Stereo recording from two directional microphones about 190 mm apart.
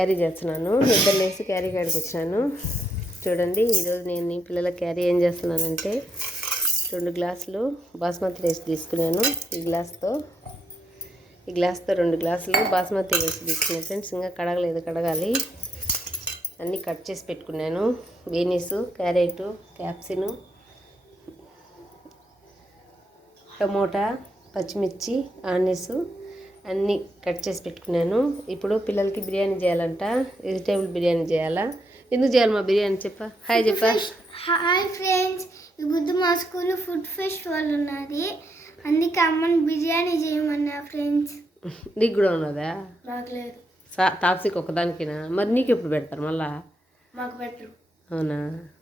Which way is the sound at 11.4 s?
Centre (ahead or behind).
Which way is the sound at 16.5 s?
10° left (ahead or behind).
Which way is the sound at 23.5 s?
Centre (ahead or behind).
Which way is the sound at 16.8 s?
Centre (ahead or behind).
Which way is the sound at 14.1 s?
5° left (ahead or behind).